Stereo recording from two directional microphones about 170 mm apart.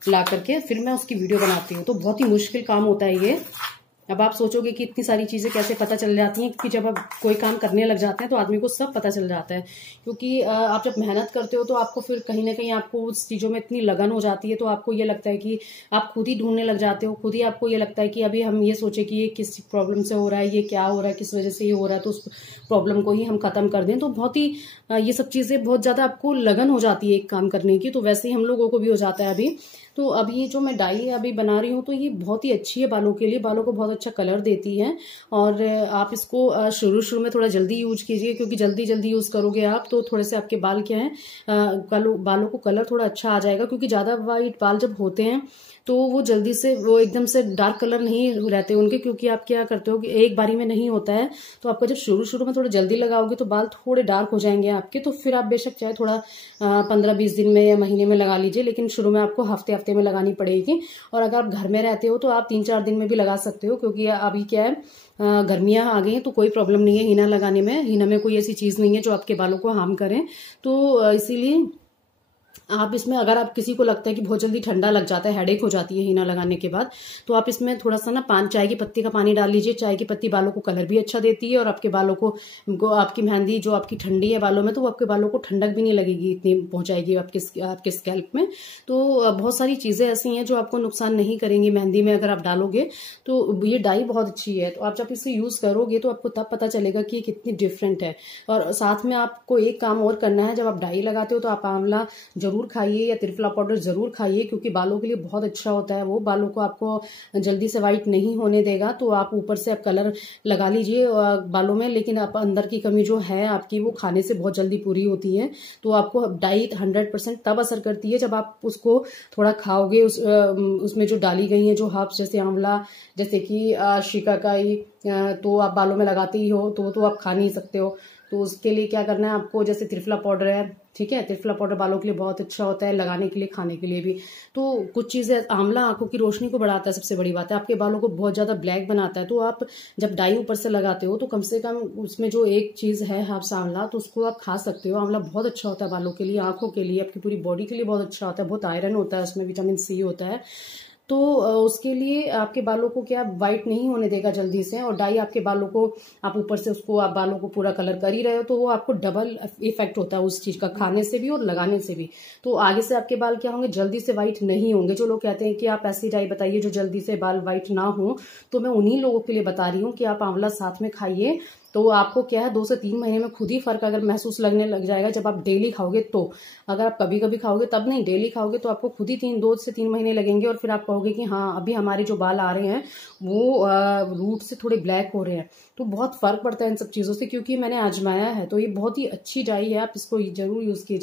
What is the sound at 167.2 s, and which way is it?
Speech, 15° left (ahead or behind).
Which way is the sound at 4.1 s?
55° left (ahead or behind).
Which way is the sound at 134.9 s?
35° left (ahead or behind).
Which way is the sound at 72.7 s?
35° left (ahead or behind).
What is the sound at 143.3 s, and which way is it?
Speech, 25° left (ahead or behind).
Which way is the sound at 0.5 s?
50° left (ahead or behind).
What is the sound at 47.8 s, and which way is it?
Speech, 40° left (ahead or behind).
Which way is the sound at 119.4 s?
25° left (ahead or behind).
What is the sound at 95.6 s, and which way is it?
Speech, 35° left (ahead or behind).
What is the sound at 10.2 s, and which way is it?
Speech, 30° left (ahead or behind).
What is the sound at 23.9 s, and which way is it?
A woman's voice, 35° left (ahead or behind).